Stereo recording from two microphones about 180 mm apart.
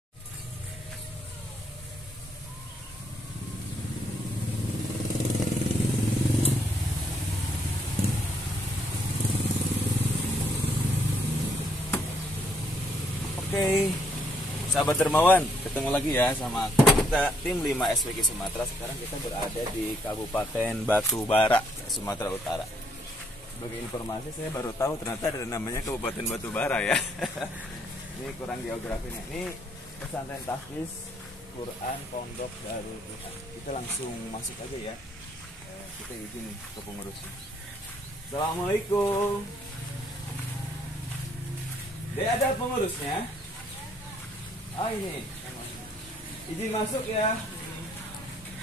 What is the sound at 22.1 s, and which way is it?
Speech, 15° left (ahead or behind).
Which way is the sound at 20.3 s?
5° left (ahead or behind).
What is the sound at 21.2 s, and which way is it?
Speech, 30° left (ahead or behind).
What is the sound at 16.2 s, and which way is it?
Speech, centre (ahead or behind).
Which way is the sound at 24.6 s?
15° left (ahead or behind).